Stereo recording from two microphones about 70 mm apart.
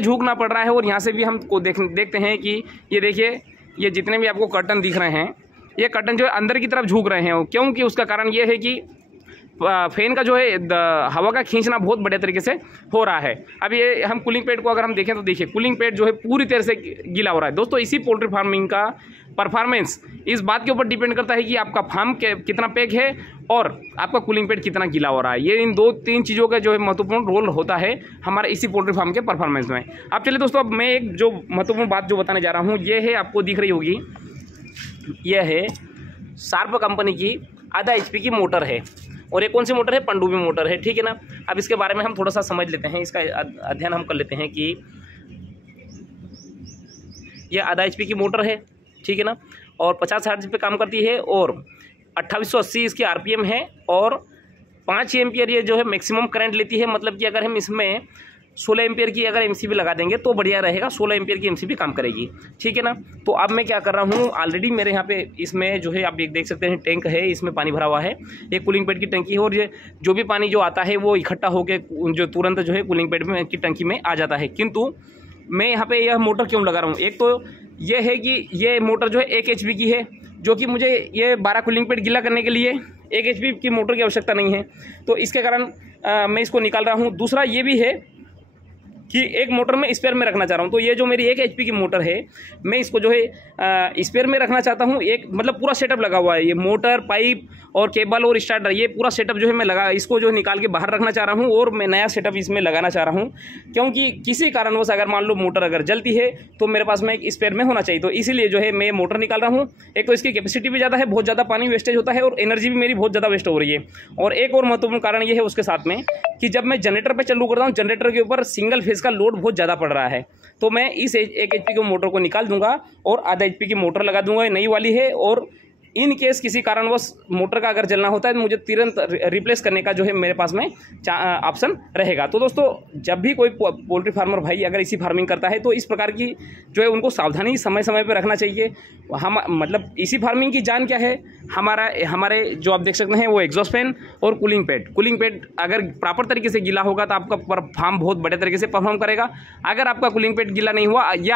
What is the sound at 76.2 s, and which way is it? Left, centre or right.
A man's voice, right.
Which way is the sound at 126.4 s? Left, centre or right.
Right.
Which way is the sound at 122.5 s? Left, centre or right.
Right.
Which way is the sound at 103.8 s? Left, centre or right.
Right.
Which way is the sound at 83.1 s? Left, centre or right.
Right.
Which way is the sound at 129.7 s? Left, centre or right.
Right.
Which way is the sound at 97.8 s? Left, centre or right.
Right.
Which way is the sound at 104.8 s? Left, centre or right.
Right.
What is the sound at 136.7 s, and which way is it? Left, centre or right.
A man's voice, right.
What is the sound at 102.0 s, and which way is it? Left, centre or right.
A man's voice, centre.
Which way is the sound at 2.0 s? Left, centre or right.
Centre.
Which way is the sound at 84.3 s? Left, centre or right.
Right.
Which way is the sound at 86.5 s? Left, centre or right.
Right.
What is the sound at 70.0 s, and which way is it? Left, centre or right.
A man's voice, centre.